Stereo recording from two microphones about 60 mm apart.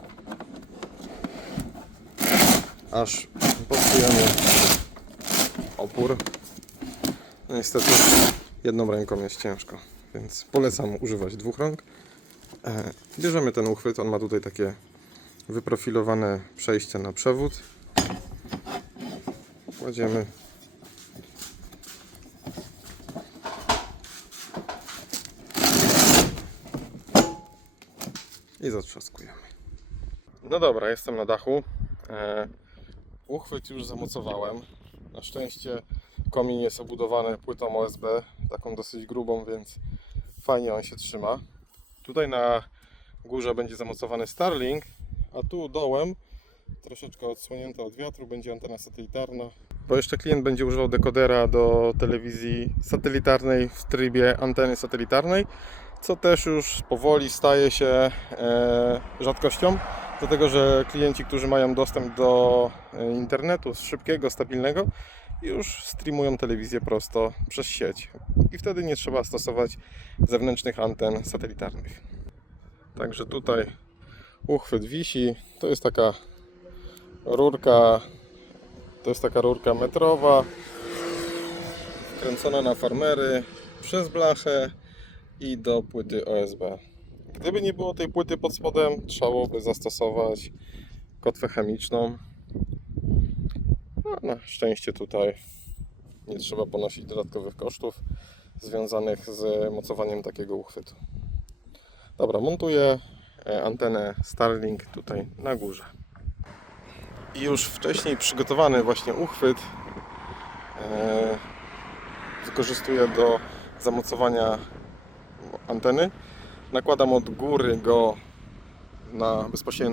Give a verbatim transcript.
aż podpijamy opór. No niestety jedną ręką jest ciężko, więc polecam używać dwóch rąk. Bierzemy ten uchwyt, on ma tutaj takie wyprofilowane przejścia na przewód. Kładziemy i zatrzaskujemy. No dobra, jestem na dachu. E, uchwyt już zamocowałem. Na szczęście komin jest obudowany płytą O S B, taką dosyć grubą, więc fajnie on się trzyma. Tutaj na górze będzie zamocowany Starlink, a tu dołem, troszeczkę odsłonięta od wiatru, będzie antena satelitarna. Bo jeszcze klient będzie używał dekodera do telewizji satelitarnej w trybie anteny satelitarnej, co też już powoli staje się e, rzadkością, dlatego że klienci, którzy mają dostęp do internetu szybkiego, stabilnego, już streamują telewizję prosto przez sieć i wtedy nie trzeba stosować zewnętrznych anten satelitarnych. Także tutaj uchwyt wisi, to jest taka rurka, to jest taka rurka metrowa, wkręcona na farmery przez blachę i do płyty O S B. Gdyby nie było tej płyty pod spodem, trzeba byłoby zastosować kotwę chemiczną. No, na szczęście tutaj nie trzeba ponosić dodatkowych kosztów związanych z mocowaniem takiego uchwytu. Dobra, montuję antenę Starlink tutaj na górze. I już wcześniej przygotowany właśnie uchwyt e, wykorzystuję do zamocowania anteny. Nakładam od góry go na bezpośrednio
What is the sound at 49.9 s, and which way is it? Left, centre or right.
Speech, left.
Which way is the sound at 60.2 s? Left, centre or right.
Left.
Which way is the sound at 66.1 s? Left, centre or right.
Left.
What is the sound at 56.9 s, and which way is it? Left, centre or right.
Speech, left.